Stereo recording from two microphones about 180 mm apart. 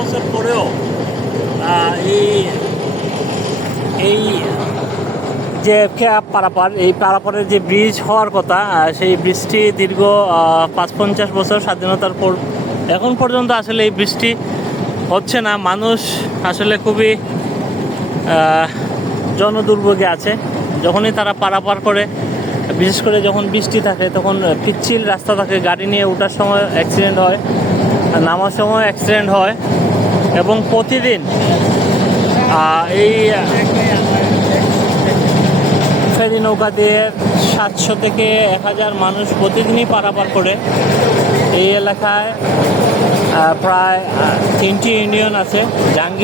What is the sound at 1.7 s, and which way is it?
Speech, 10° right (ahead or behind).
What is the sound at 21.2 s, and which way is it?
Speech, centre (ahead or behind).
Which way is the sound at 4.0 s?
65° right (ahead or behind).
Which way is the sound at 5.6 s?
20° left (ahead or behind).